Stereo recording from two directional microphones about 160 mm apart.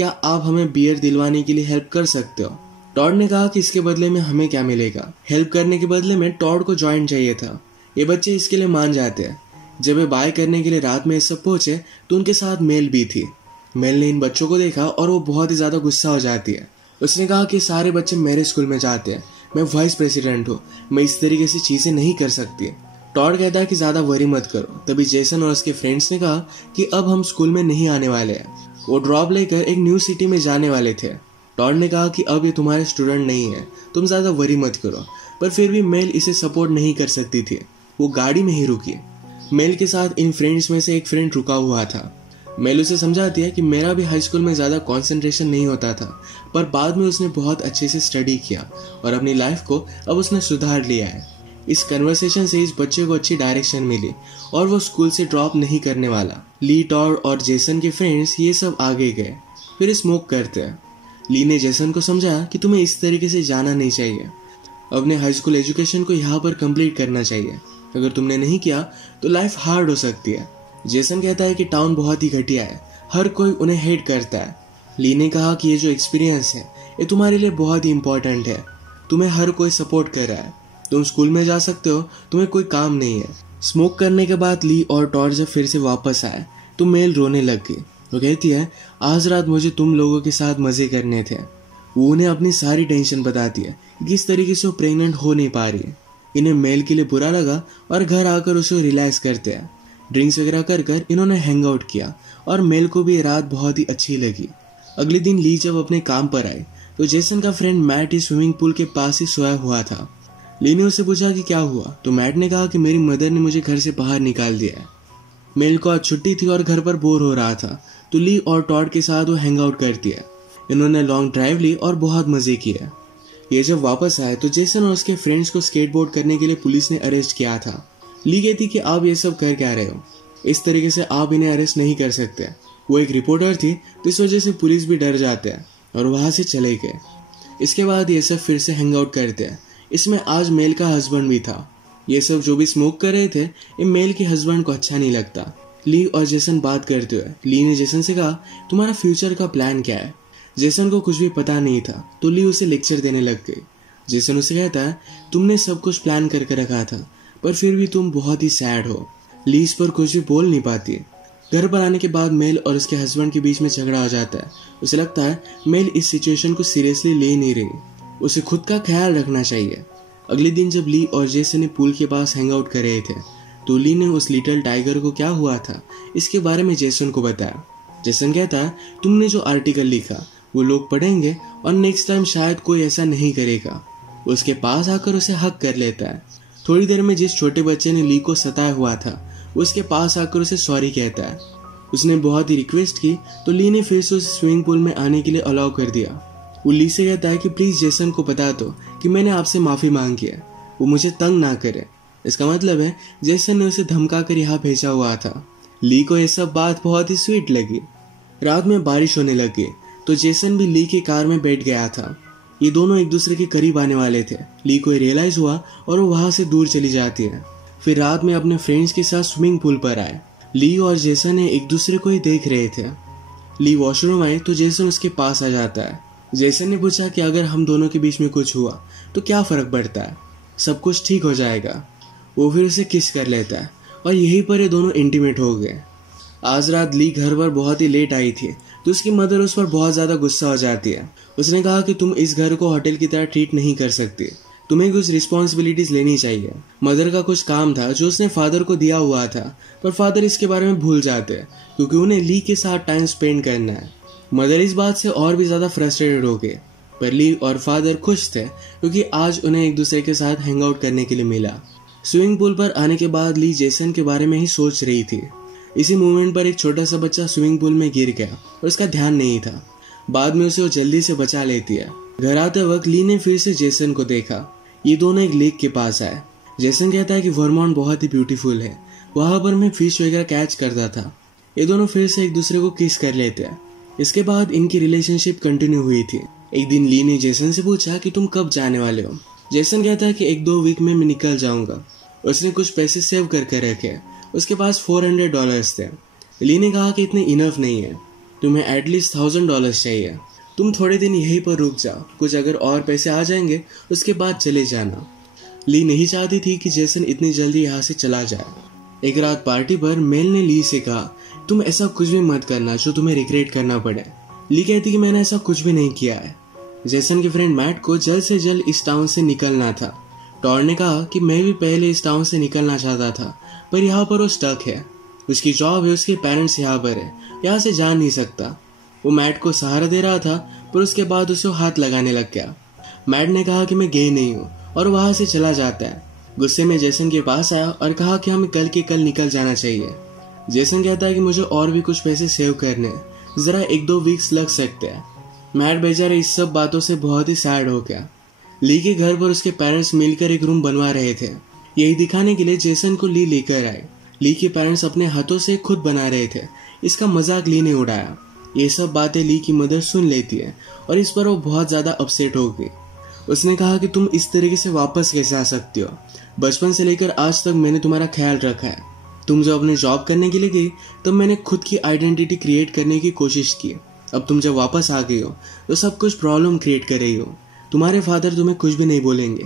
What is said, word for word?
क्या आप हमें बियर दिलवाने के लिए हेल्प कर सकते हो? टॉड ने कहा कि इसके बदले में हमें क्या मिलेगा। हेल्प करने के बदले में टॉड को जॉइंट चाहिए था। ये बच्चे इसके लिए मान जाते हैं। जब वे बाय करने के लिए रात में सब पहुंचे तो उनके साथ मेल भी थी। मेल ने इन बच्चों को देखा और वो बहुत ही ज्यादा गुस्सा हो जाती है। उसने कहा कि सारे बच्चे मेरे स्कूल में जाते हैं, मैं वाइस प्रेसिडेंट हूँ, मैं इस तरीके से चीजें नहीं कर सकती। टॉड कहता है कि ज्यादा वरी मत करो। तभी जेसन और उसके फ्रेंड्स ने कहा कि अब हम स्कूल में नहीं आने वाले हैं। वो ड्रॉप लेकर एक न्यू सिटी में जाने वाले थे। टॉड ने कहा कि अब ये तुम्हारे स्टूडेंट नहीं है, तुम ज्यादा वरी मत करो। पर फिर भी मेल इसे सपोर्ट नहीं कर सकती थी। वो गाड़ी में ही रुकी। मेल के साथ इन फ्रेंड्स में से एक फ्रेंड रुका हुआ था। मेल उसे समझाती है कि मेरा भी हाई स्कूल में ज्यादा कंसंट्रेशन नहीं होता था, पर बाद में उसने बहुत अच्छे से स्टडी किया और अपनी लाइफ को अब उसने सुधार लिया है। इस कन्वर्सेशन से इस बच्चे को अच्छी डायरेक्शन मिली और वो स्कूल से ड्रॉप नहीं करने वाला। ली, टॉड और जेसन के फ्रेंड्स ये सब आगे गए, फिर स्मोक करते हैं। ली ने जेसन को समझाया कि तुम्हें इस तरीके से जाना नहीं चाहिए, अपने हाई स्कूल एजुकेशन को यहाँ पर कंप्लीट करना चाहिए। अगर तुमने नहीं किया तो लाइफ हार्ड हो सकती है। जेसन कहता है कि टाउन बहुत ही घटिया है, हर कोई उन्हें हेट करता है। ली ने कहा कि ये जो एक्सपीरियंस है ये तुम्हारे लिए बहुत ही इंपॉर्टेंट है, तुम्हें हर कोई सपोर्ट कर रहा है, तुम स्कूल में जा सकते हो, तुम्हें कोई काम नहीं है। स्मोक करने के बाद ली और टॉड जब फिर से वापस आए तो मेल रोने लग गई। वो कहती है आज रात मुझे तुम लोगों के साथ मजे करने थे। वो उन्हें अपनी सारी टेंशन बताती है कि किस तरीके से वो प्रेग्नेंट हो नहीं पा रही है। इन्हें मेल के लिए बुरा लगा और घर आकर उसे रिलैक्स करते हैं। ड्रिंक्स वगैरह कर कर इन्होंने हैंग आउट किया और मेल को भी रात बहुत ही अच्छी लगी। अगले दिन ली जब अपने काम पर आई तो जेसन का फ्रेंड मैट इस स्विमिंग पूल के पास ही सोया हुआ था। ली ने उससे पूछा कि क्या हुआ, तो मैट ने कहा कि मेरी मदर ने मुझे घर से बाहर निकाल दिया है। मेल को आज छुट्टी थी और घर पर बोर हो रहा था, तो ली और टॉड के साथ वो हैंग आउट करती है। इन्होंने लॉन्ग ड्राइव ली और बहुत मजे किए। ये जब वापस आए तो जेसन और उसके फ्रेंड्स को स्केटबोर्ड करने के लिए पुलिस ने अरेस्ट किया था। ली कहती कि आप ये सब कर क्या रहे हो, इस तरीके से आप इन्हें अरेस्ट नहीं कर सकते। वो एक रिपोर्टर थी तो इस वजह से पुलिस भी डर जाते हैं और वहां से चले गए। इसके बाद ये सब फिर से हैंग आउट करते हैं। इसमें आज मेल का हस्बैंड भी था। ये सब जो भी स्मोक कर रहे थे ये मेल के हस्बैंड को अच्छा नहीं लगता। ली और जेसन बात करते हुए ली ने जेसन से कहा तुम्हारा फ्यूचर का प्लान क्या है। जेसन को कुछ भी पता नहीं था तो ली उसे लेक्चर देने लग गई। जेसन उसे कहता है तुमने सब कुछ प्लान करके रखा था पर फिर भी तुम बहुत ही सैड हो। ली इस पर कुछ भी बोल नहीं पाती। घर पर आने के बाद मेल और उसके हस्बैंड के बीच में झगड़ा हो जाता है। उसे लगता है मेल इस सिचुएशन को सीरियसली ले नहीं रही, उसे खुद का ख्याल रखना चाहिए। अगले दिन जब ली और जेसन पूल के पास हैंग आउट कर रहे थे तो ली ने उस लिटिल टाइगर को क्या हुआ था इसके बारे में जेसन को बताया। जेसन कहता है तुमने जो आर्टिकल लिखा वो लोग पढ़ेंगे और नेक्स्ट टाइम शायद कोई ऐसा नहीं करेगा। उसके पास आकर उसे हक कर लेता है। थोड़ी देर में जिस छोटे बच्चे ने ली को सताया हुआ था उसके पास आकर उसे सॉरी कहता है। उसने बहुत ही रिक्वेस्ट की तो ली ने फिर से उसे स्विमिंग पूल में आने के लिए अलाउ कर दिया। वो ली से कहता है कि प्लीज जेसन को बता दो कि मैंने आपसे माफी मांगी है, वो मुझे तंग ना करे। इसका मतलब है जेसन ने उसे धमका कर यहाँ भेजा हुआ था। ली को यह सब बात बहुत ही स्वीट लगी। रात में बारिश होने लगी तो जेसन भी ली की कार में बैठ गया था। ये दोनों एक दूसरे के करीब आने वाले थे। ली को रियलाइज हुआ और वो वहां से दूर चली जाती है। फिर रात में अपने फ्रेंड्स के साथ स्विमिंग पूल पर आए। ली और जेसन एक दूसरे को ही देख रहे थे। ली वॉशरूम आए तो जेसन उसके पास आ जाता है। जेसन ने पूछा कि अगर हम दोनों के बीच में कुछ हुआ तो क्या फर्क पड़ता है, सब कुछ ठीक हो जाएगा। वो फिर उसे किस कर लेता है और यहीं पर ये दोनों इंटीमेट हो गए। आज रात ली घर पर बहुत ही लेट आई थी तो उसकी मदर उस पर बहुत ज्यादा गुस्सा हो जाती है। उसने कहा कि तुम इस घर को होटल की तरह ट्रीट नहीं कर सकती, तुम्हें कुछ रिस्पॉन्सिबिलिटीज लेनी चाहिए। मदर का कुछ काम था जो उसने फादर को दिया हुआ था, पर फादर इसके बारे में भूल जाते हैं क्योंकि उन्हें ली के साथ टाइम स्पेंड करना है। मदर इस बात से और भी ज्यादा फ्रस्ट्रेटेड हो गए, पर ली और फादर खुश थे क्योंकि आज उन्हें एक दूसरे के साथ हैंग आउट करने के लिए मिला। स्विमिंग पूल पर आने के बाद ली जेसन के बारे में ही सोच रही थी। इसी मोमेंट पर एक छोटा सा बच्चा स्विमिंग पूल में गिर गया और उसका ध्यान नहीं था। बाद में उसे वो जल्दी से बचा लेती है। घर आते वक्त ली ने फिर से जेसन को देखा। ये दोनों एक लेक के पास आए। जेसन कहता है कि वर्मोंट बहुत ही ब्यूटीफुल है, वहां पर मैं फिश वगैरह कैच करता था। ये दोनों फिर से एक दूसरे को किस कर लेते हैं। इसके बाद इनकी रिलेशनशिप कंटिन्यू हुई थी। एक दिन ली ने जेसन से पूछा कि तुम कब जाने वाले हो। जेसन कहता है कि एक दो वीक में मैं निकल जाऊंगा। उसने कुछ पैसे सेव करके रखे। उसके पास फोर हंड्रेड डॉलर्स थे। ली ने कहा कि इतने इनफ नहीं है, तुम्हें एटलीस्ट थाउजेंड डॉलर्स चाहिए। तुम थोड़े दिन यहीं पर रुक जाओ, कुछ अगर और पैसे आ जाएंगे उसके बाद चले जाना। ली नहीं चाहती थी कि जेसन इतनी जल्दी यहाँ से चला जाए। एक रात पार्टी पर मेल ने ली से कहा तुम ऐसा कुछ भी मत करना जो तुम्हें रिग्रेट करना पड़े। ली कहती कि मैंने ऐसा कुछ भी नहीं किया है। जेसन के फ्रेंड मैट को जल्द से जल्द इस टाउन से निकलना था। टॉर ने कहा कि मैं भी पहले इस टाउन से निकलना चाहता था, पर यहाँ पर वो स्टक है। उसकी जॉब है, उसके पेरेंट्स यहाँ पर है, यहाँ से जा नहीं सकता। वो मैट को सहारा दे रहा था, पर उसके बाद उसे हाथ लगाने लग गया। मैट ने कहा कि मैं गे नहीं हूँ और वहां से चला जाता है। गुस्से में जेसन के पास आया और कहा कि हमें कल के कल निकल जाना चाहिए। जेसन कहता है कि मुझे और भी कुछ पैसे सेव करने हैं, जरा एक दो वीक्स लग सकते हैं। मैट बेचारा इस सब बातों से बहुत ही सैड हो गया। ली के घर पर उसके पेरेंट्स मिलकर एक रूम बनवा रहे थे। यही दिखाने के लिए जेसन को ली लेकर आए। ली के पेरेंट्स अपने हाथों से खुद बना रहे थे। इसका मजाक ली ने उड़ाया। ये सब बातें ली की मदर सुन लेती है और इस पर वो बहुत ज्यादा अपसेट हो गई। उसने कहा कि तुम इस तरीके से वापस कैसे आ सकती हो, बचपन से लेकर आज तक मैंने तुम्हारा ख्याल रखा है। तुम जब अपने जॉब करने के लिए गई तब मैंने खुद की आइडेंटिटी क्रिएट करने की कोशिश की। अब तुम जब वापस आ गई हो तो सब कुछ प्रॉब्लम क्रिएट कर रही हो। तुम्हारे फादर तुम्हें कुछ भी नहीं बोलेंगे।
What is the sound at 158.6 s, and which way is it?
Speech, 45° right (ahead or behind).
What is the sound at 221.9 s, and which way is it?
Speech, 45° right (ahead or behind).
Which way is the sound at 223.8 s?
30° right (ahead or behind).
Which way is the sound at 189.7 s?
40° right (ahead or behind).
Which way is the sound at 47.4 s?
30° right (ahead or behind).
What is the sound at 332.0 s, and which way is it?
Speech, 35° right (ahead or behind).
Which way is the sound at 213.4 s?
35° right (ahead or behind).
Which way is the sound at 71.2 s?
35° right (ahead or behind).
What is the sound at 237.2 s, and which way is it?
Speech, 35° right (ahead or behind).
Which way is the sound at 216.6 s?
35° right (ahead or behind).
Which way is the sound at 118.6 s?
40° right (ahead or behind).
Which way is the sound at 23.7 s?
35° right (ahead or behind).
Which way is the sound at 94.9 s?
35° right (ahead or behind).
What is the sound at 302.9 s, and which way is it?
Speech, 40° right (ahead or behind).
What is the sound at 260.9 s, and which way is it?
Speech, 30° right (ahead or behind).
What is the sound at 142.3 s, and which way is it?
Speech, 30° right (ahead or behind).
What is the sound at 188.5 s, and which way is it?
Speech, 45° right (ahead or behind).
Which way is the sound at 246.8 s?
35° right (ahead or behind).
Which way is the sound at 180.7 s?
45° right (ahead or behind).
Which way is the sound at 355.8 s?
40° right (ahead or behind).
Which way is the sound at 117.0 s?
30° right (ahead or behind).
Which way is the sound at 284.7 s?
30° right (ahead or behind).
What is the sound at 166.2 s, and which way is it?
Speech, 30° right (ahead or behind).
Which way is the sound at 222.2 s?
30° right (ahead or behind).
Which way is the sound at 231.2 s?
30° right (ahead or behind).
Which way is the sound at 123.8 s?
35° right (ahead or behind).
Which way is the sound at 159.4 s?
30° right (ahead or behind).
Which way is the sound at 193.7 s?
45° right (ahead or behind).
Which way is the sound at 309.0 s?
35° right (ahead or behind).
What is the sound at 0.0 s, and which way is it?
Speech, 35° right (ahead or behind).